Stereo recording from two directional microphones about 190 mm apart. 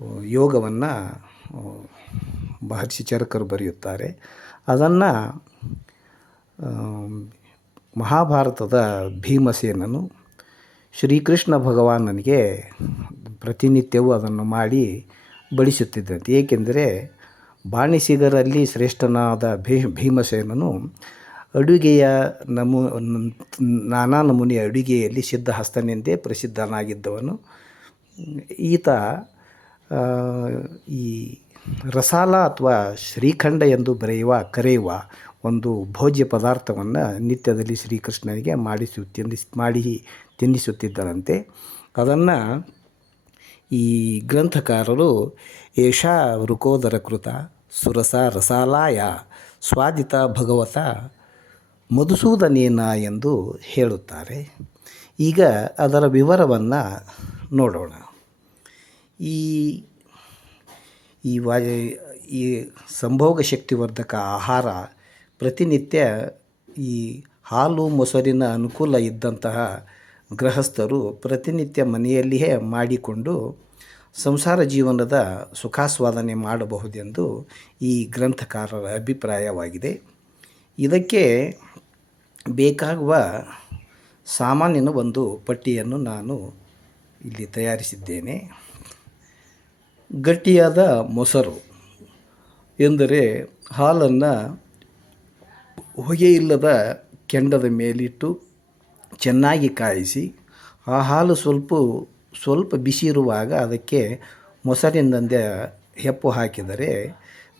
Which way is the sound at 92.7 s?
5° left (ahead or behind).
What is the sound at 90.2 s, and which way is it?
Speech, 5° left (ahead or behind).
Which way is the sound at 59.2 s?
Centre (ahead or behind).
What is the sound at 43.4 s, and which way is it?
Speech, 35° left (ahead or behind).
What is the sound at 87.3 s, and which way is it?
Speech, 5° left (ahead or behind).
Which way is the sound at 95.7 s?
5° left (ahead or behind).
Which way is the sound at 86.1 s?
Centre (ahead or behind).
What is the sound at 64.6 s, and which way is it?
Speech, centre (ahead or behind).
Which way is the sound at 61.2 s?
5° left (ahead or behind).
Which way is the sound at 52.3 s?
10° left (ahead or behind).